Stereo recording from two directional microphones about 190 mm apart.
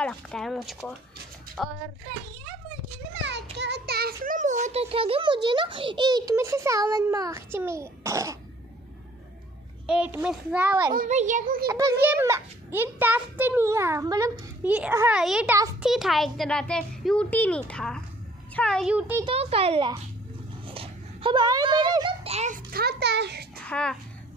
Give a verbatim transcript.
लगता है मुझको। और बहुत अच्छा गया मुझे ना एट में से सेवन मार्क्स मिले। एट में सेवन भैया को बस ये ये टेस्ट नहीं है, मतलब ये हाँ ये टेस्ट ही था एक तरह से, यूटी नहीं था। हाँ यूटी तो कल है हमारे मेरा टेस्ट था टेस्ट हाँ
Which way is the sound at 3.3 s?
65° right (ahead or behind).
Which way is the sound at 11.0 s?
40° right (ahead or behind).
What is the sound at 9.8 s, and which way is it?
A child's voice, 5° right (ahead or behind).